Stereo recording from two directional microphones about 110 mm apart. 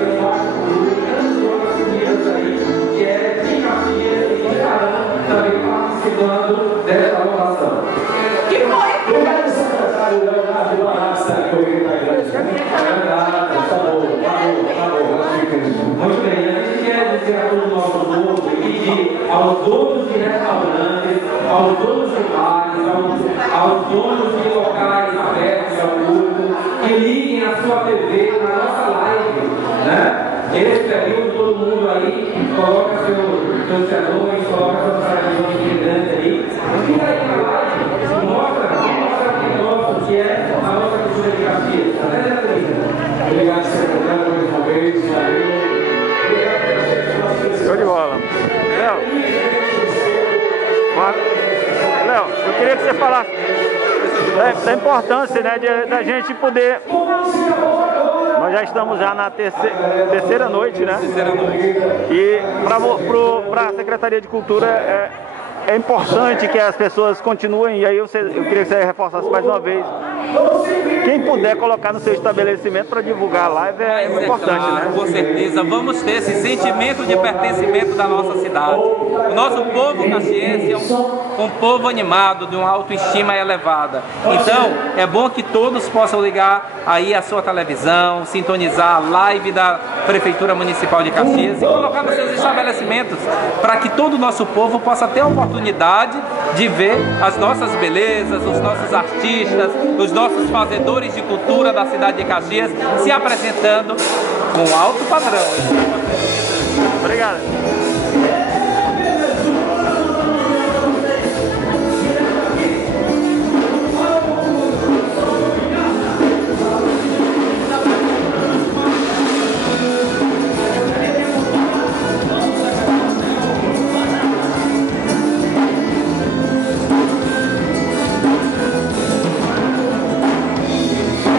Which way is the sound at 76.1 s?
10° left (ahead or behind).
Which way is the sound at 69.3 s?
25° right (ahead or behind).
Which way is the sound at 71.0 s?
25° right (ahead or behind).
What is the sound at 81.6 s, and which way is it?
A man's voice, 5° left (ahead or behind).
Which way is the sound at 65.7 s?
25° right (ahead or behind).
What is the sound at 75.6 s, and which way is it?
A man's voice, 25° left (ahead or behind).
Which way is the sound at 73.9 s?
Centre (ahead or behind).